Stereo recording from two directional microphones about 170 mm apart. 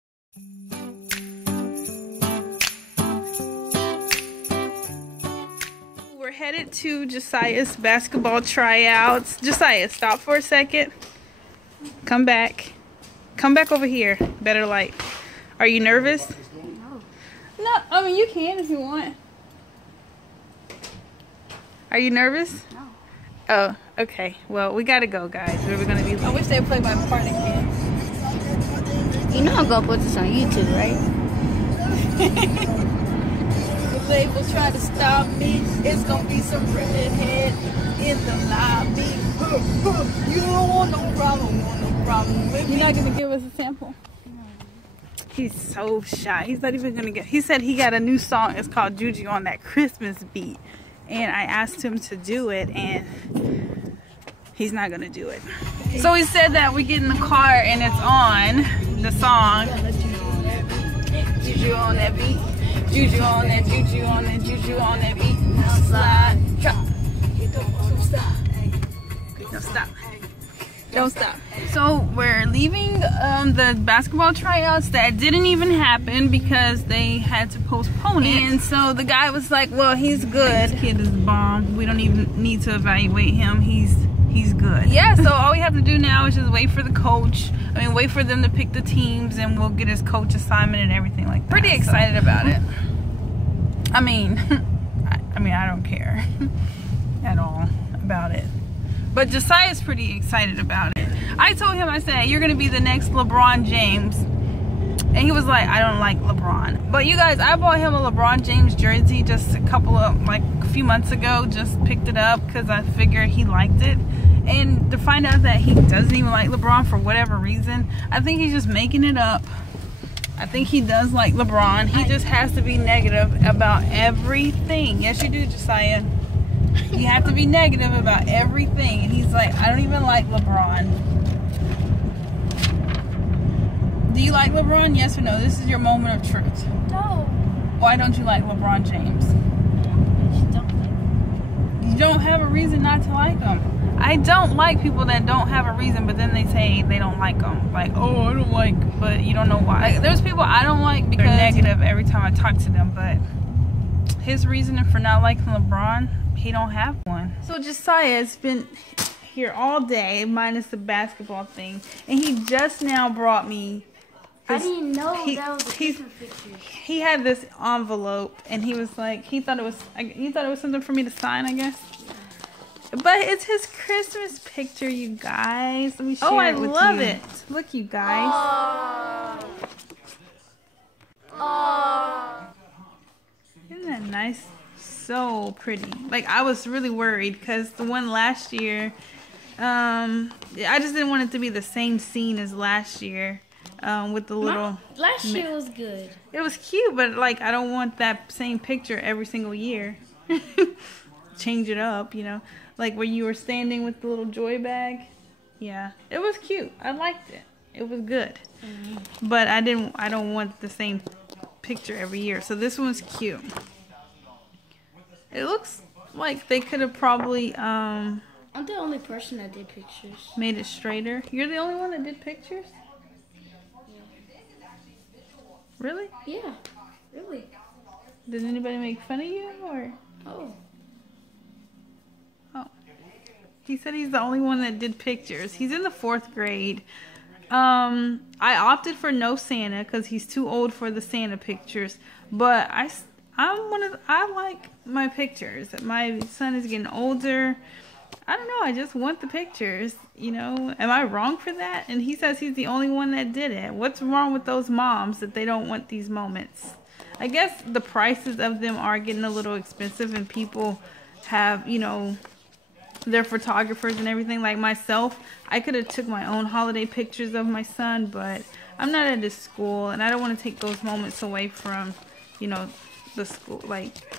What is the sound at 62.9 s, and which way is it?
Music, 35° right (ahead or behind).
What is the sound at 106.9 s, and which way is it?
Speech, 15° left (ahead or behind).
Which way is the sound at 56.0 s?
Centre (ahead or behind).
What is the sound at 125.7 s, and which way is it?
Speech, 35° right (ahead or behind).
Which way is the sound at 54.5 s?
5° right (ahead or behind).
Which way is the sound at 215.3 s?
Centre (ahead or behind).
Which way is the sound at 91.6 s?
10° left (ahead or behind).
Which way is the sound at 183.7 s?
10° left (ahead or behind).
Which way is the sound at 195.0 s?
40° right (ahead or behind).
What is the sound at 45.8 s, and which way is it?
Speech, centre (ahead or behind).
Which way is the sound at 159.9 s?
20° left (ahead or behind).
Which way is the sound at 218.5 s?
40° right (ahead or behind).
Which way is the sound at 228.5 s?
5° right (ahead or behind).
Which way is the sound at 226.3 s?
30° right (ahead or behind).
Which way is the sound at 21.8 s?
10° right (ahead or behind).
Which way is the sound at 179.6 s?
10° left (ahead or behind).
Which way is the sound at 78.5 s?
5° left (ahead or behind).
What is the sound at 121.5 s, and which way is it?
Speech, 10° left (ahead or behind).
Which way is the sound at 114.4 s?
15° left (ahead or behind).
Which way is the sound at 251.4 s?
5° left (ahead or behind).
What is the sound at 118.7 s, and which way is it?
Speech, 10° right (ahead or behind).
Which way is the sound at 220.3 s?
5° left (ahead or behind).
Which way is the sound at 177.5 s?
20° left (ahead or behind).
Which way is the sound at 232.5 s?
5° left (ahead or behind).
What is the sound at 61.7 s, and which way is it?
Speech, 20° right (ahead or behind).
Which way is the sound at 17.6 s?
25° right (ahead or behind).